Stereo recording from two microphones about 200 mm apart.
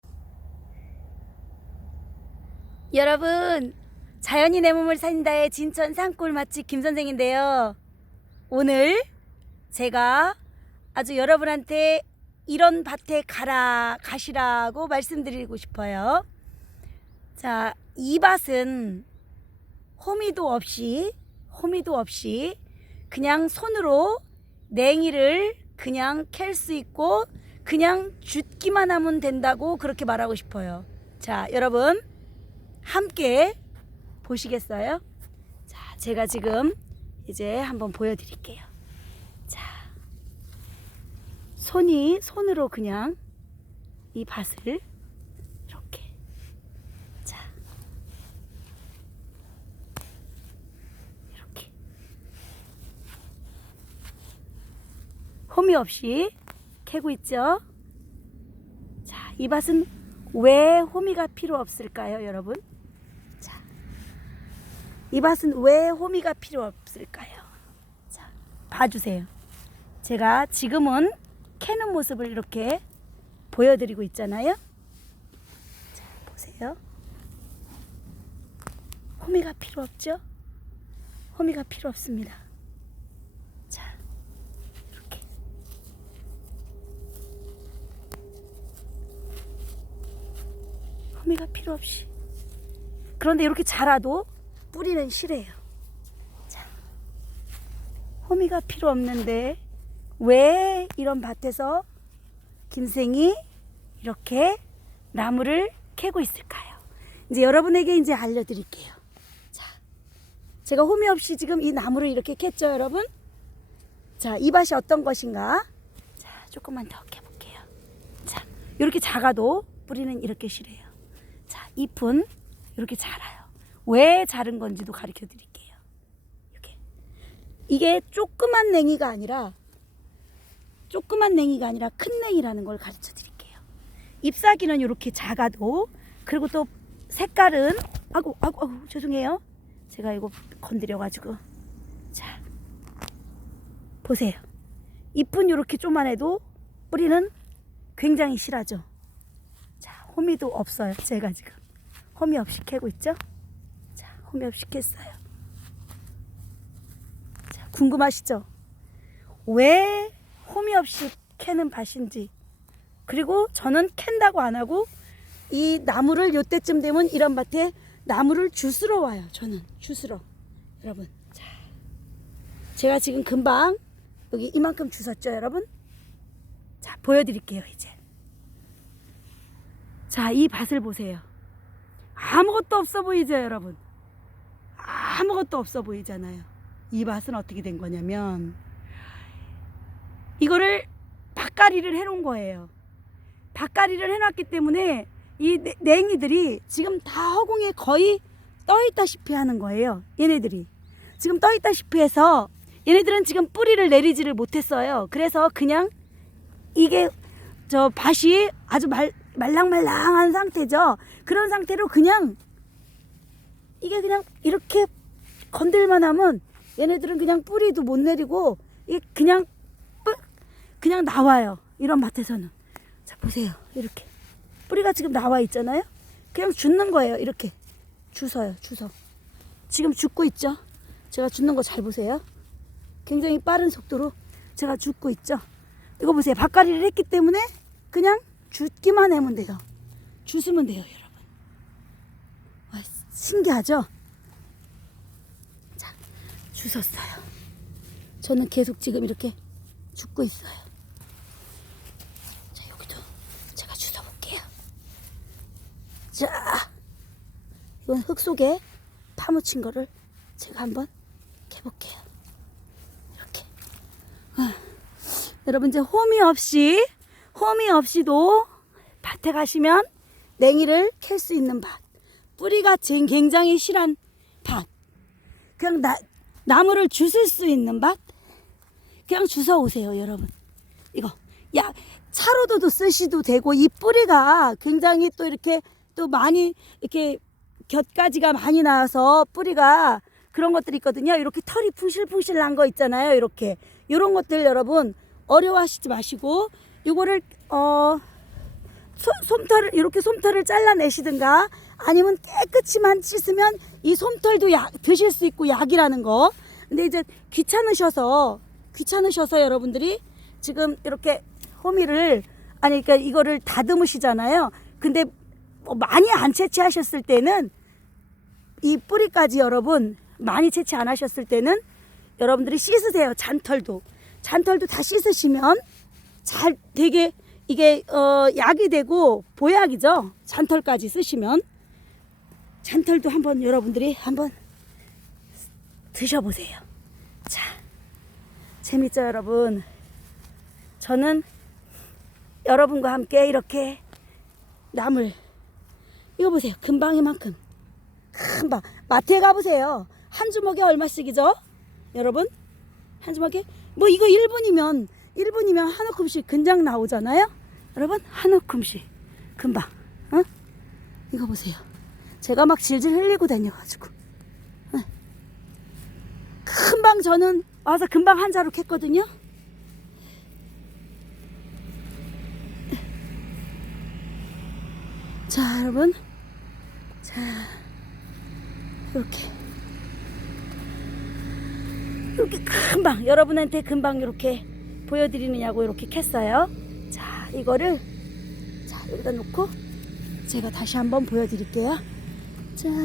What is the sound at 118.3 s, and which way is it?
A woman's voice, 10° left (ahead or behind).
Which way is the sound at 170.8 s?
30° left (ahead or behind).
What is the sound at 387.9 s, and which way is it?
Vehicle, 55° right (ahead or behind).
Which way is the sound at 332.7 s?
40° left (ahead or behind).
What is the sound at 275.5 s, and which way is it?
Speech, 15° left (ahead or behind).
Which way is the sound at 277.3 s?
30° left (ahead or behind).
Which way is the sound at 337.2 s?
10° left (ahead or behind).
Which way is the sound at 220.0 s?
10° left (ahead or behind).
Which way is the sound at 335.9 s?
10° left (ahead or behind).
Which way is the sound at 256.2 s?
15° left (ahead or behind).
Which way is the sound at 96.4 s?
15° left (ahead or behind).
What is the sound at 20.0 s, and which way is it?
A woman's voice, centre (ahead or behind).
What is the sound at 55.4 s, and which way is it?
Speech, 5° left (ahead or behind).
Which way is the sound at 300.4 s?
10° left (ahead or behind).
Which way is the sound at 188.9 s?
5° left (ahead or behind).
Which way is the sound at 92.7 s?
10° left (ahead or behind).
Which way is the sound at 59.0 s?
10° left (ahead or behind).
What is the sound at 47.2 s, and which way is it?
Whispering, 10° left (ahead or behind).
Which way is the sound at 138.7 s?
5° left (ahead or behind).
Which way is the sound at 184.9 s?
5° left (ahead or behind).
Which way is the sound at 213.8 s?
10° left (ahead or behind).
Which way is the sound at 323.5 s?
Centre (ahead or behind).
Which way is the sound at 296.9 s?
15° left (ahead or behind).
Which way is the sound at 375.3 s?
15° left (ahead or behind).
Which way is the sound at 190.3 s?
5° left (ahead or behind).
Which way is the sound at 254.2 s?
20° left (ahead or behind).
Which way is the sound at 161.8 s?
10° left (ahead or behind).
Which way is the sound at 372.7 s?
35° left (ahead or behind).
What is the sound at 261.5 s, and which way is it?
Whispering, 20° left (ahead or behind).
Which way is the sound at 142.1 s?
10° left (ahead or behind).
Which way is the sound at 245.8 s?
15° left (ahead or behind).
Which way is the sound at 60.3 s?
10° left (ahead or behind).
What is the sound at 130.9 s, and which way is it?
Speech, 30° left (ahead or behind).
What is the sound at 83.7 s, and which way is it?
Whispering, 10° left (ahead or behind).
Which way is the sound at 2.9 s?
Centre (ahead or behind).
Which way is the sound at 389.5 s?
55° right (ahead or behind).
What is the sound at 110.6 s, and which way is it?
Speech, 20° left (ahead or behind).